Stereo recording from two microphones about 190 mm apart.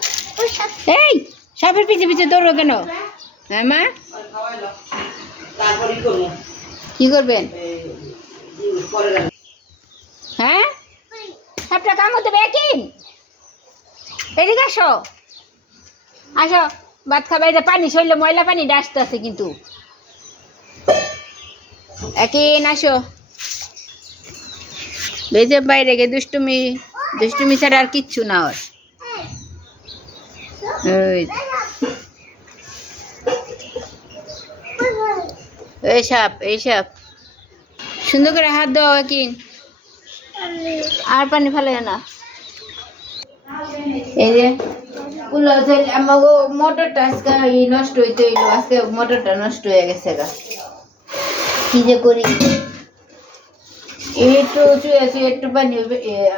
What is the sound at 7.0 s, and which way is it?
A woman's voice, 20° left (ahead or behind).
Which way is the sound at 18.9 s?
20° left (ahead or behind).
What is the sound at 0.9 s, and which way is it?
A woman's voice, 30° left (ahead or behind).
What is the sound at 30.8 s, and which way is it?
Speech, 10° left (ahead or behind).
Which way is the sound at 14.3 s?
25° left (ahead or behind).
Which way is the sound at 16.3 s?
20° left (ahead or behind).